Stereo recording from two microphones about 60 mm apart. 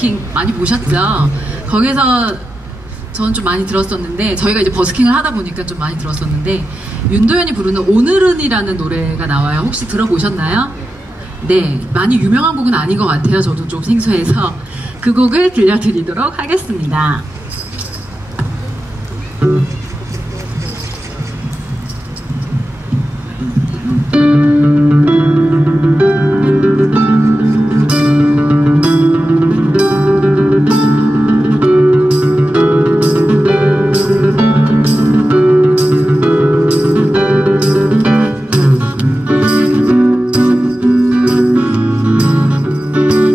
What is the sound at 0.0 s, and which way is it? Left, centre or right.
Speech, right.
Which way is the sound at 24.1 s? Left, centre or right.
Right.